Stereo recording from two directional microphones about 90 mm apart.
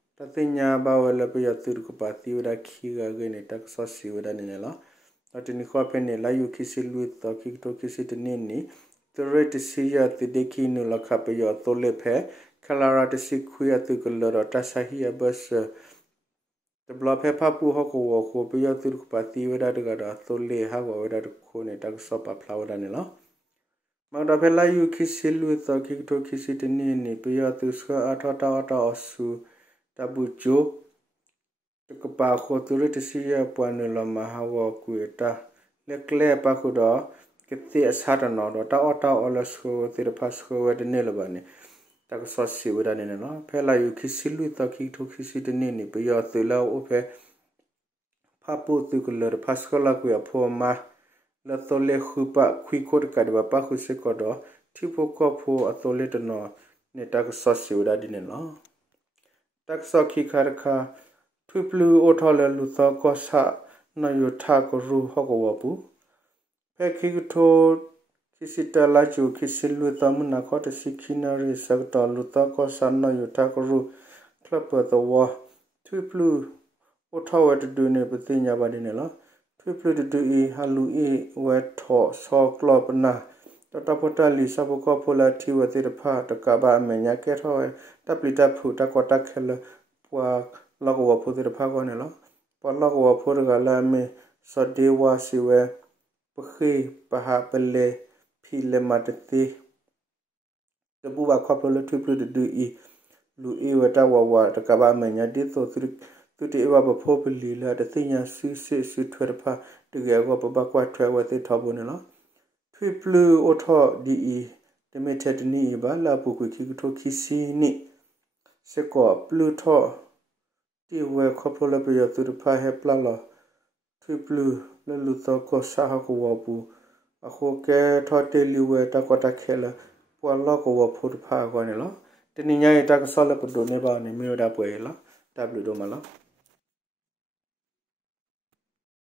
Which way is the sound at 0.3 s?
Centre (ahead or behind).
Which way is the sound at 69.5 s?
20° right (ahead or behind).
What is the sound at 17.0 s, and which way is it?
Speech, centre (ahead or behind).